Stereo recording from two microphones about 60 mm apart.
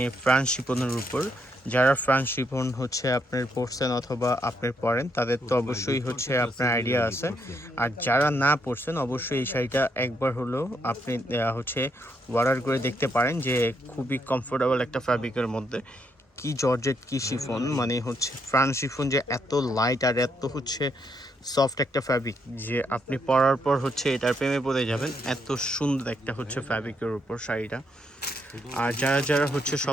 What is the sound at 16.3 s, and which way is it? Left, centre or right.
Speech, left.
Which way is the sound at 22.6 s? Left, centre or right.
Left.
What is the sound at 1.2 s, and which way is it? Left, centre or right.
Speech, left.